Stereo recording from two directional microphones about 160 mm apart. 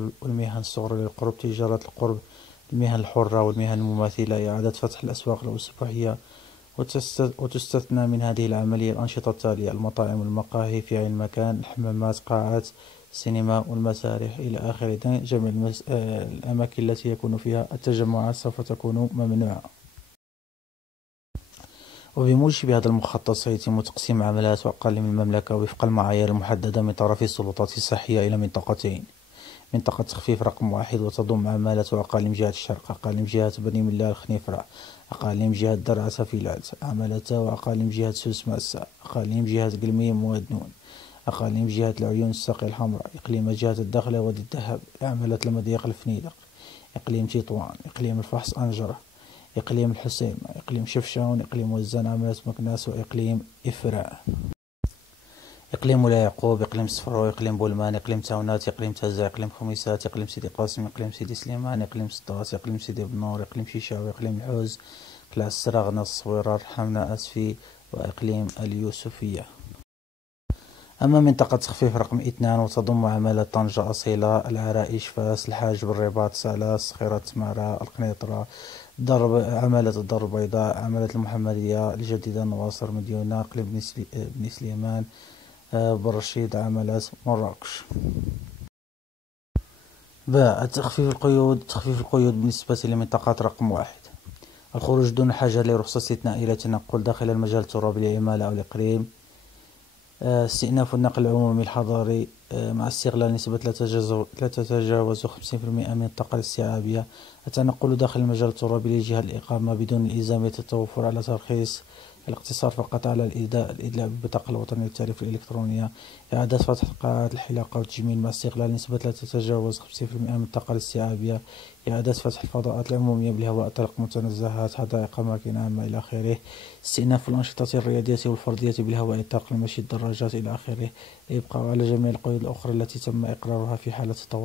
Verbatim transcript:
والمهن الصغرى للقرب، تجارة القرب، المهن الحرة والمهن المماثلة، إعادة فتح الأسواق الأسبوعية. وتستثنى من هذه العملية الأنشطة التالية: المطاعم والمقاهي في عين مكان، الحمامات، قاعات السينما والمسارح إلى آخره. جميع المس... الأماكن التي يكون فيها التجمعات سوف تكون ممنوعة. وبموجب هذا المخطط سيتم تقسيم عمليات وأقاليم المملكة وفق المعايير المحددة من طرف السلطات الصحية إلى منطقتين: منطقة تخفيف رقم واحد وتضم عمالة وأقاليم جهة الشرق، أقاليم جهة بني ملا الخنيفرة، أقاليم جهة درعا سفيلات، عمالة وأقاليم جهة سوس مأسا، أقاليم جهة قلميم وادنون، أقاليم جهة العيون الساقية الحمراء، إقليم جهة الدخلة وادي الذهب، عمالة المضيق الفنيدق، إقليم تطوان، إقليم الفحص أنجرة، إقليم الحسيمة، إقليم شفشاون، إقليم وزان، عمالة مكناس، وإقليم إفراء، إقليم ولا يعقوب، إقليم صفرو، إقليم بولمان، إقليم تاونات، إقليم تازا، إقليم خميسات، إقليم سيدي قاسم، إقليم سيدي سليمان، إقليم سطاس، إقليم سيدي بنور، إقليم شيشاوي، إقليم الحوز، كلاس سراغنا، الصويرة، حمنا أسفي، وإقليم اليوسفية. أما منطقة تخفيف رقم اثنان وتضم عمالة طنجة، أصيلة، العرائش، فاس، الحاج، بالرباط، سالاس، خيرات، تمارا، القنيطرة، ضرب عمالة الدار البيضاء، عمالة المحمدية، الجديدة، نواصر، مديونة، إقليم بني سليمان، برشيد، عمالة مراكش. باء تخفيف القيود. تخفيف القيود بالنسبة لمنطقات رقم واحد: الخروج دون حاجة لرخصة استثناء إلى التنقل داخل المجال الترابي للعمالة أو الإقليم. استئناف النقل العمومي الحضاري مع استغلال نسبة لا تتجاوز خمسين بالمئة من الطاقة الاستيعابية. التنقل داخل المجال الترابي لجهة الإقامة بدون الإلزامية التوفر على ترخيص، الاقتصار فقط على الإدلاء بالبطاقة الوطنية للتعريف الإلكترونية. إعادة فتح قاعات الحلاقة والتجميل مع استغلال نسبة لا تتجاوز خمسين بالمئة من الطاقة الاستيعابية. إعادة فتح الفضاءات العمومية بالهواء الطلق، متنزهات، حدائق، أماكن عامة إلى آخره. استئناف الأنشطة الرياضية والفردية بالهواء الطلق، المشي، الدراجات إلى آخره. إبقاء على جميع القيود الأخرى التي تم إقرارها في حالة الطوارئ.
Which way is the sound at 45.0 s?
25° left (ahead or behind).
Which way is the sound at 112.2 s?
30° left (ahead or behind).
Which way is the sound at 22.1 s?
30° left (ahead or behind).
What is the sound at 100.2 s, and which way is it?
Speech, 25° left (ahead or behind).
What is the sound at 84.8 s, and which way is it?
Speech, 25° left (ahead or behind).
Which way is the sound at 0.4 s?
25° left (ahead or behind).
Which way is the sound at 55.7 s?
25° left (ahead or behind).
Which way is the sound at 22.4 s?
25° left (ahead or behind).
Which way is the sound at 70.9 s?
20° left (ahead or behind).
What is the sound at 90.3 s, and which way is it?
Speech, 15° left (ahead or behind).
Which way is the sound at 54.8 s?
5° right (ahead or behind).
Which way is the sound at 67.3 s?
25° left (ahead or behind).